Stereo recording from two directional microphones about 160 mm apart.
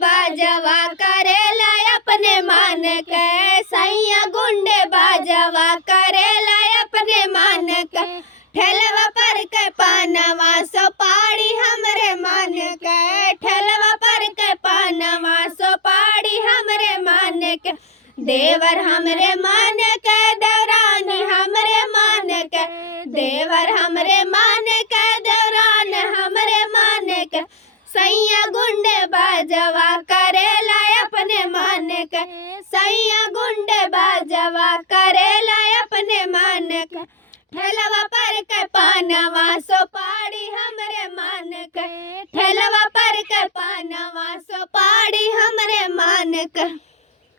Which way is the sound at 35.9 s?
50° left (ahead or behind).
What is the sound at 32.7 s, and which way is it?
Child singing, 45° left (ahead or behind).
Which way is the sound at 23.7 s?
45° left (ahead or behind).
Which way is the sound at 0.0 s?
55° left (ahead or behind).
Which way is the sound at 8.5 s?
50° left (ahead or behind).